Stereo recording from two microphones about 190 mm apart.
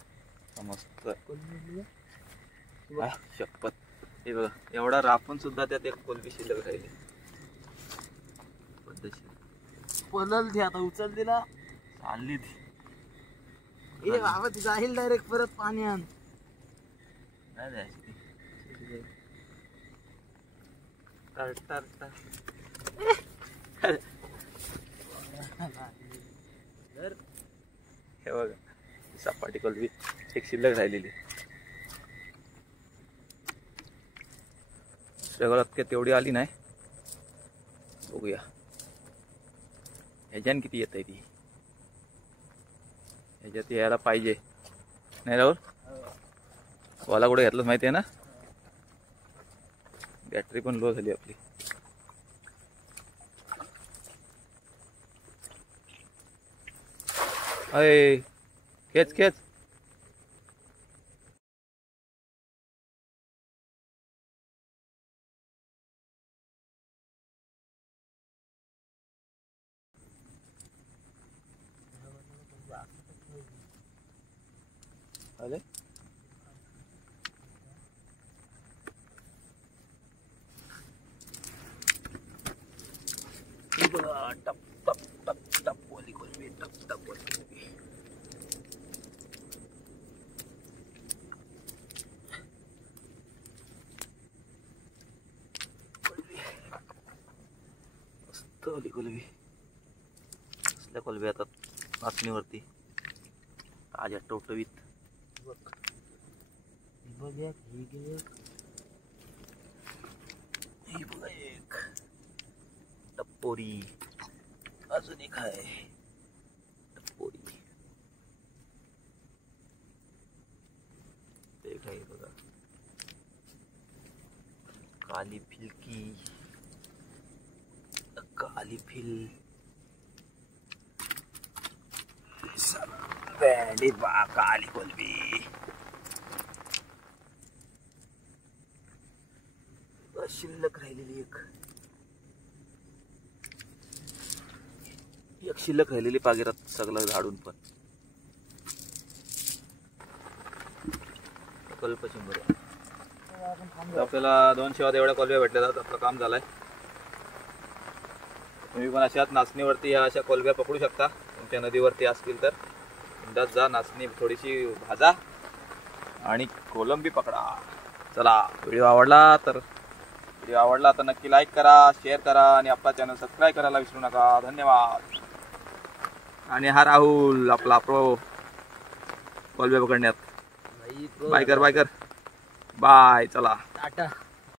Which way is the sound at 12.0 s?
5° right (ahead or behind).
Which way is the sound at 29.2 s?
Centre (ahead or behind).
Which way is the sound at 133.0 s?
Centre (ahead or behind).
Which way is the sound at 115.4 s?
10° right (ahead or behind).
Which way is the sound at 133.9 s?
5° right (ahead or behind).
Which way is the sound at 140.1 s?
10° right (ahead or behind).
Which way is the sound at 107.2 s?
20° left (ahead or behind).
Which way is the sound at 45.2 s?
10° right (ahead or behind).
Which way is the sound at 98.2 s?
5° right (ahead or behind).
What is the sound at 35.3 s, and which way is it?
Speech, 10° right (ahead or behind).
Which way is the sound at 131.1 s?
30° right (ahead or behind).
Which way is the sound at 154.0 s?
5° right (ahead or behind).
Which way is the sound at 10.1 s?
15° left (ahead or behind).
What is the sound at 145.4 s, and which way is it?
Speech, 10° right (ahead or behind).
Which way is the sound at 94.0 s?
10° left (ahead or behind).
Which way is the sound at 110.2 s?
55° left (ahead or behind).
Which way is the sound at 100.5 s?
10° right (ahead or behind).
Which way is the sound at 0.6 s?
Centre (ahead or behind).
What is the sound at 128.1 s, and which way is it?
Speech, 5° right (ahead or behind).